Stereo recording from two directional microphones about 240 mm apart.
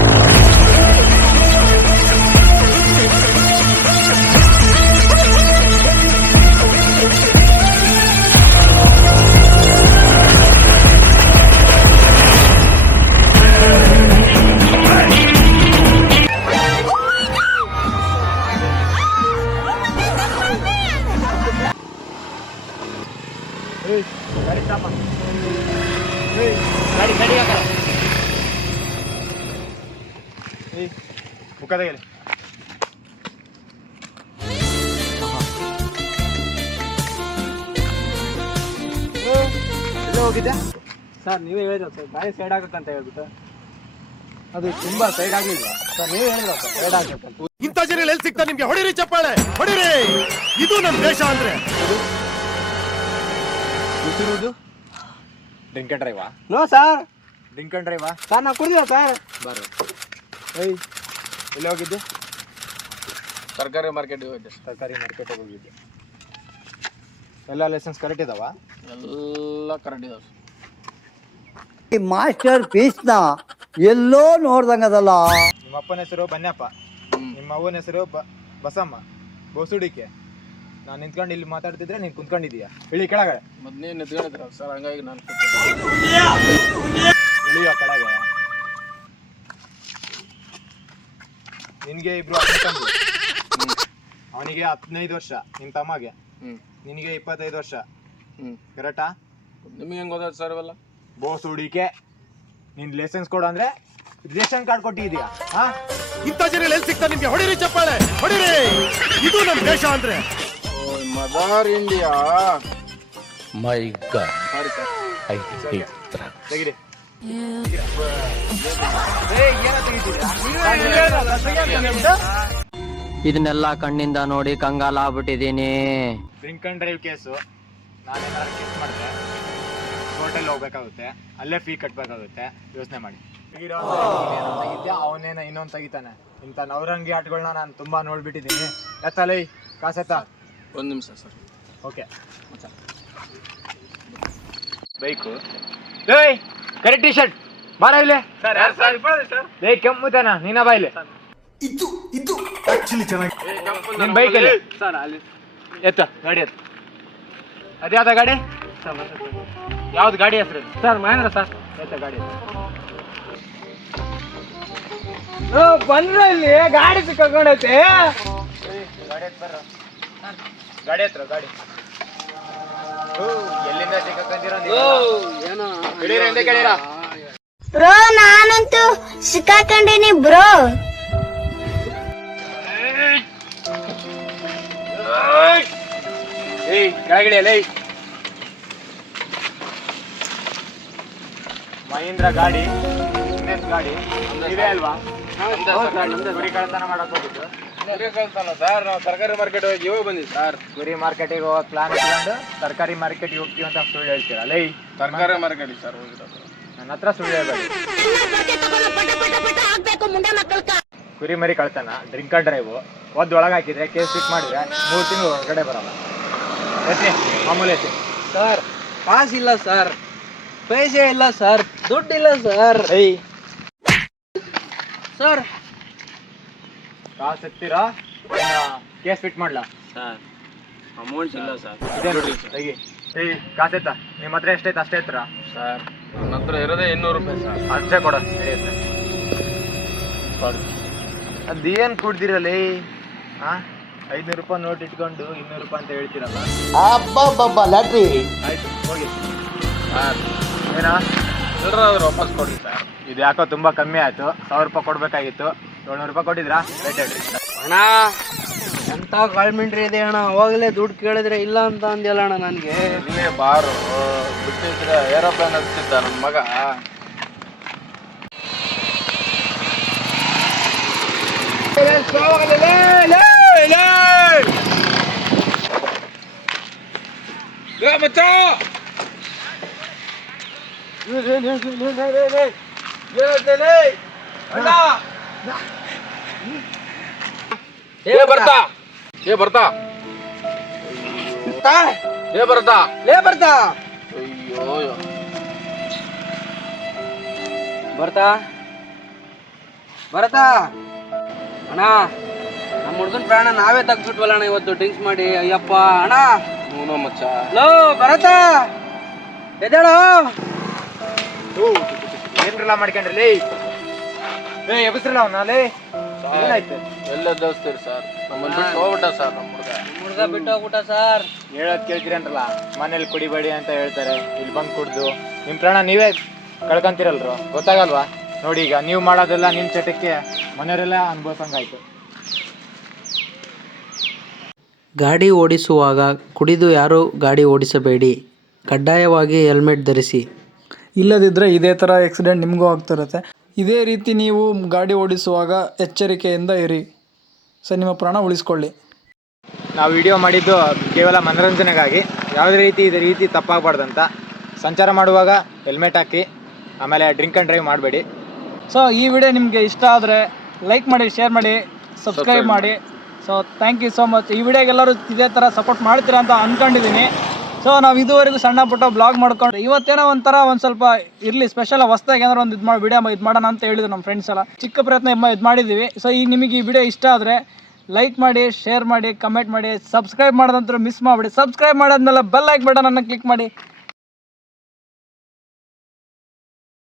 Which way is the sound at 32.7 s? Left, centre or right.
Left.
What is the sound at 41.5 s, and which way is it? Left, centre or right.
Speech, centre.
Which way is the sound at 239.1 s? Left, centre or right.
Centre.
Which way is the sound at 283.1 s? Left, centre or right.
Centre.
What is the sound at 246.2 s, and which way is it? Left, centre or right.
Speech, centre.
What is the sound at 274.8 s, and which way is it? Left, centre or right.
Vehicle, centre.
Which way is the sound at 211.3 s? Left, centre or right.
Centre.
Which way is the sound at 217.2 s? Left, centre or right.
Right.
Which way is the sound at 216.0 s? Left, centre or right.
Centre.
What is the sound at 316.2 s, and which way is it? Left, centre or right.
Speech, left.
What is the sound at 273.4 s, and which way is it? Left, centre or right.
Run, left.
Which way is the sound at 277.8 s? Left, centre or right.
Left.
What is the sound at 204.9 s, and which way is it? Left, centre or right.
Speech, centre.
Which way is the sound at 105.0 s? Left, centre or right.
Centre.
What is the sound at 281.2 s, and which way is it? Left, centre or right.
Speech, centre.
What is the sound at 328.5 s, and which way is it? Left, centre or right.
Speech, centre.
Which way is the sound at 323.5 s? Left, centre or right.
Centre.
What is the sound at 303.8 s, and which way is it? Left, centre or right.
Speech, centre.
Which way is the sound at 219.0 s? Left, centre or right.
Left.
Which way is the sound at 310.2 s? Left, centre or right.
Centre.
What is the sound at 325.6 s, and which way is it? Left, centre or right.
Speech, left.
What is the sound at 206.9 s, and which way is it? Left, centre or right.
Speech, centre.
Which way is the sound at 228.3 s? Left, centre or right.
Centre.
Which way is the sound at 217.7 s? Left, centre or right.
Right.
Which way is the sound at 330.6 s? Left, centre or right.
Centre.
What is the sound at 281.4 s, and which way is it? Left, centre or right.
A man's voice, centre.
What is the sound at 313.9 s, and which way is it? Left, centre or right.
Music, centre.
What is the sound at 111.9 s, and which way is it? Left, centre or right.
Music, centre.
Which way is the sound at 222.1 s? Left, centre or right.
Centre.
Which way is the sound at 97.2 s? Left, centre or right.
Left.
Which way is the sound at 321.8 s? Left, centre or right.
Centre.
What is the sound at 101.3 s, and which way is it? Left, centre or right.
Speech, left.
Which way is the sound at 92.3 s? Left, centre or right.
Centre.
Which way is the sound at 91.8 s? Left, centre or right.
Centre.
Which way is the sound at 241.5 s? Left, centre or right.
Centre.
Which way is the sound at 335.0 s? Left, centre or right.
Right.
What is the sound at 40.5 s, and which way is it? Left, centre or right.
Speech, centre.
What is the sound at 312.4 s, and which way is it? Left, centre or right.
Speech, centre.